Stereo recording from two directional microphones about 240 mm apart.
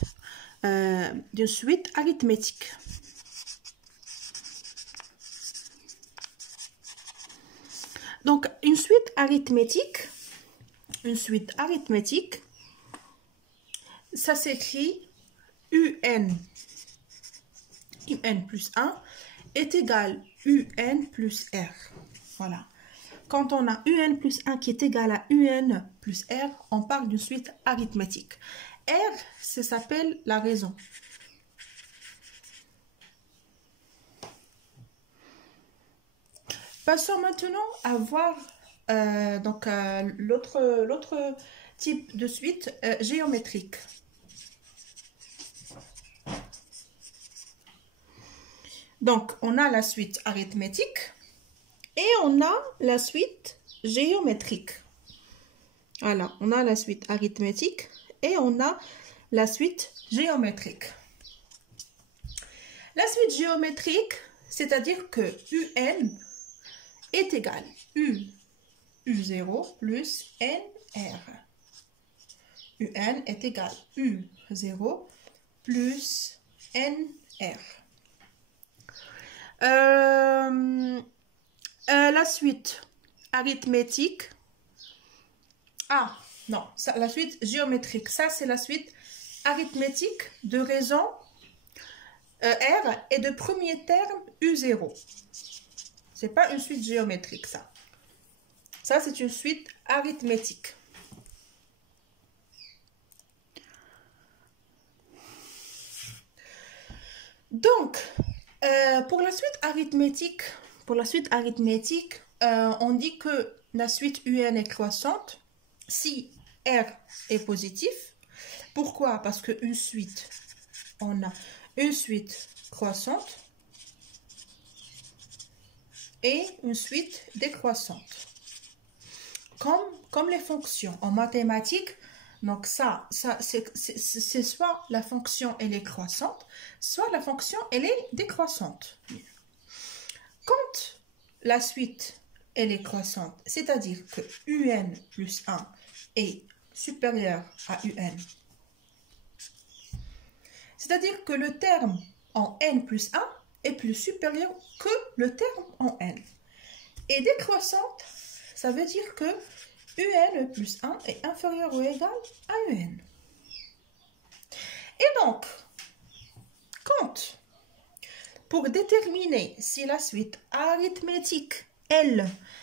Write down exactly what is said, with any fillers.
euh, d'une suite arithmétique. Donc, une suite arithmétique, une suite arithmétique, ça s'écrit U N, U N plus un est égal U N plus R. Voilà. Quand on a U N plus un qui est égal à U N plus R, on parle d'une suite arithmétique. R, ça s'appelle la raison. Passons maintenant à voir euh, donc euh, l'autre l'autre type de suite euh, géométrique. Donc, on a la suite arithmétique et on a la suite géométrique. Voilà, on a la suite arithmétique et on a la suite géométrique. La suite géométrique, c'est-à-dire que U N est égal U, U zéro plus N R. U N est égal U zéro plus N R. Euh, euh, la suite arithmétique. Ah, non, ça, la suite géométrique. Ça, c'est la suite arithmétique de raison euh, R et de premier terme U zéro. Ce n'est pas une suite géométrique, ça. Ça, c'est une suite arithmétique. Donc, euh, pour la suite arithmétique, pour la suite arithmétique, euh, on dit que la suite U N est croissante si R est positif. Pourquoi? Parce qu'une suite, on a une suite croissante et une suite décroissante. Comme, comme les fonctions en mathématiques, donc ça, ça c'est soit la fonction elle est croissante, soit la fonction elle est décroissante. Quand la suite elle est croissante, c'est-à-dire que U N plus un est supérieur à U N, c'est-à-dire que le terme en N plus un est plus supérieur que le terme en N. Et décroissante, ça veut dire que U N plus un est inférieur ou égal à U N. Et donc, quand, pour déterminer si la suite arithmétique, elle,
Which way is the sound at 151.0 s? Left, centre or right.
Right.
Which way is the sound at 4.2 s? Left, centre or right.
Centre.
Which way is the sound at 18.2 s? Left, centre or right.
Right.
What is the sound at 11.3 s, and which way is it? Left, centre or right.
Speech, right.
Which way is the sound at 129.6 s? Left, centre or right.
Right.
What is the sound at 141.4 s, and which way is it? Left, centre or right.
Speech, right.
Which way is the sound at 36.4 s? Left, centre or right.
Right.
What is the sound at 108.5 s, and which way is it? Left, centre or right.
Speech, right.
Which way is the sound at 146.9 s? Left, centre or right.
Right.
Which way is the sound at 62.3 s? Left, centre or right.
Right.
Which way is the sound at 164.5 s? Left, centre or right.
Right.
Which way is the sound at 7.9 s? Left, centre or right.
Right.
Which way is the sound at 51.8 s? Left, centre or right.
Right.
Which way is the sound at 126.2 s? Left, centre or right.
Right.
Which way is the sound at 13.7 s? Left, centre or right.
Right.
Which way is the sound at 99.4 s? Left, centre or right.
Right.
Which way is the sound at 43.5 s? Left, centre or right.
Right.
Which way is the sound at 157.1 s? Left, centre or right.
Right.